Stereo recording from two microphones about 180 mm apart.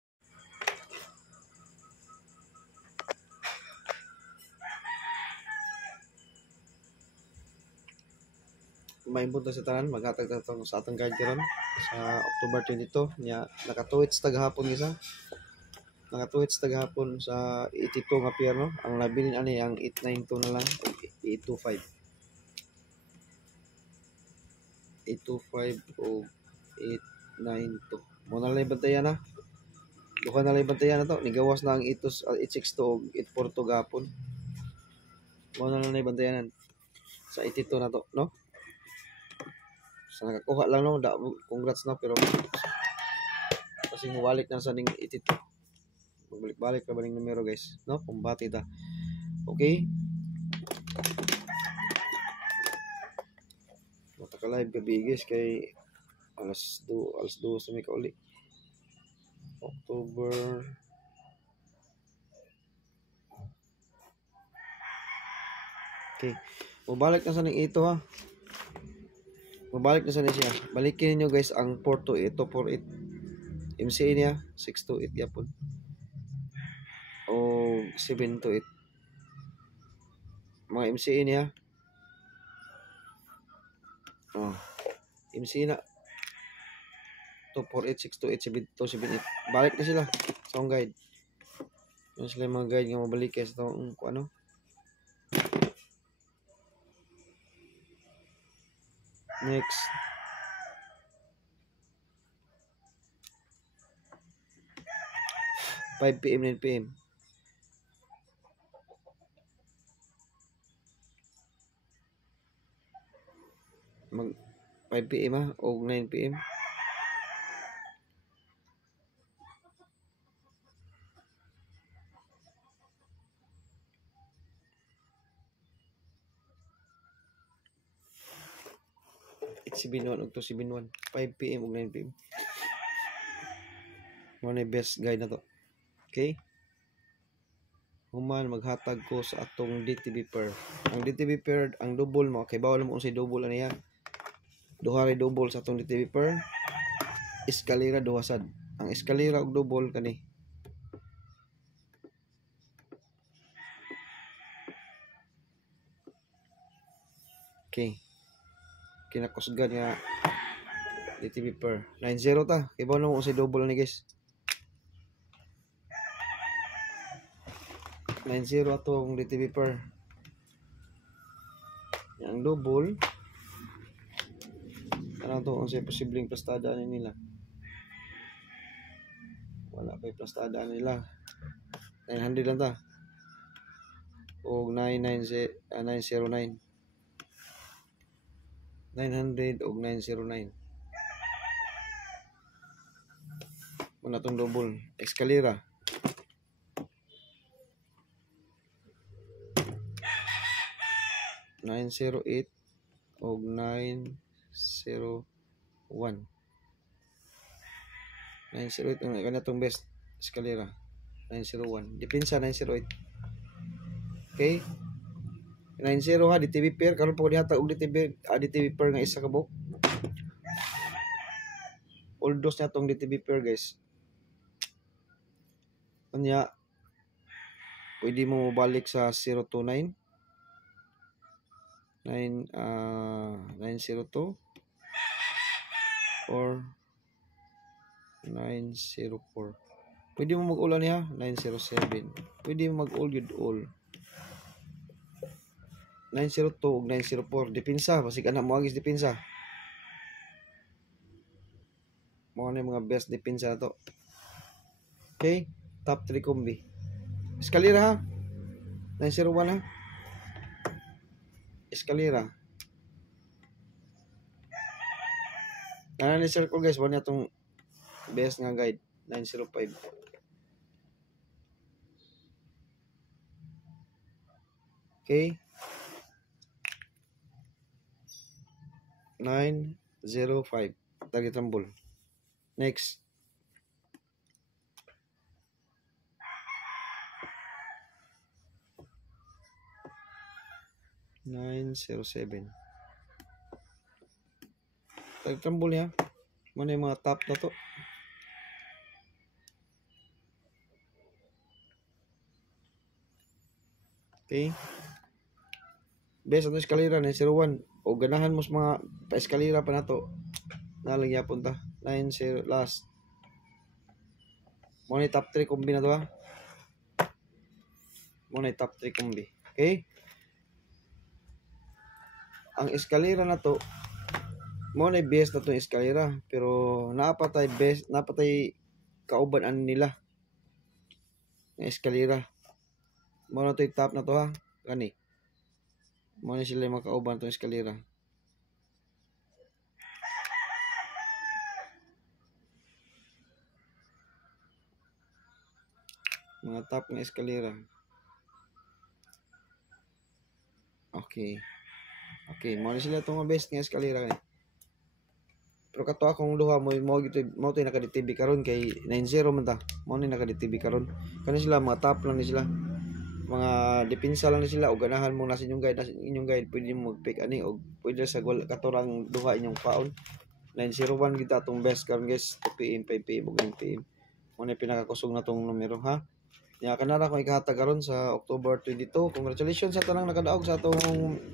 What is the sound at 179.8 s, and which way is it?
Speech, 40° right (ahead or behind).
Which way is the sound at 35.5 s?
40° right (ahead or behind).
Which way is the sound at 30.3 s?
35° right (ahead or behind).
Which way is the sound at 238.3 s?
40° right (ahead or behind).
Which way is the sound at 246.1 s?
35° right (ahead or behind).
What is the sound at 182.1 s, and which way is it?
Speech, 35° right (ahead or behind).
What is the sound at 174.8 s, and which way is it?
Speech, 35° right (ahead or behind).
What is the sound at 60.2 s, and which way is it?
Speech, 40° right (ahead or behind).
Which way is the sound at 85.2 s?
35° right (ahead or behind).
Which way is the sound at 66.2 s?
35° right (ahead or behind).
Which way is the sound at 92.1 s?
35° right (ahead or behind).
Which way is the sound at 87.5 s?
35° right (ahead or behind).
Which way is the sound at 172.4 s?
35° right (ahead or behind).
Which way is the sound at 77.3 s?
35° right (ahead or behind).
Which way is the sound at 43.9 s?
30° right (ahead or behind).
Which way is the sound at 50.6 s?
30° right (ahead or behind).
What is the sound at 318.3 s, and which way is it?
Speech, 40° right (ahead or behind).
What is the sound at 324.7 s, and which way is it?
Speech, 35° right (ahead or behind).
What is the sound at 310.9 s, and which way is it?
Speech, 40° right (ahead or behind).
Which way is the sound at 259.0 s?
40° right (ahead or behind).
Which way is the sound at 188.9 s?
35° right (ahead or behind).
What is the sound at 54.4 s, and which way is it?
Speech, 35° right (ahead or behind).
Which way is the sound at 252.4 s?
40° right (ahead or behind).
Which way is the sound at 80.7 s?
40° right (ahead or behind).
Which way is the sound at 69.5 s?
35° right (ahead or behind).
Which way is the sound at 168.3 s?
40° right (ahead or behind).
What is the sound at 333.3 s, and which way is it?
Speech, 40° right (ahead or behind).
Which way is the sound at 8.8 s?
35° right (ahead or behind).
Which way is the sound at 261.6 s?
40° right (ahead or behind).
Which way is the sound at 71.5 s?
35° right (ahead or behind).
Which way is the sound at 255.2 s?
40° right (ahead or behind).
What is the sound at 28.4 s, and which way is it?
Speech, 35° right (ahead or behind).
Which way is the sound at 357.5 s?
40° right (ahead or behind).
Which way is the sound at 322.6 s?
35° right (ahead or behind).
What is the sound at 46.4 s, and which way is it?
Speech, 40° right (ahead or behind).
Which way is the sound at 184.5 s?
35° right (ahead or behind).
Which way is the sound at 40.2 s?
35° right (ahead or behind).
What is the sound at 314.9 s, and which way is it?
Speech, 40° right (ahead or behind).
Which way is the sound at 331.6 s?
40° right (ahead or behind).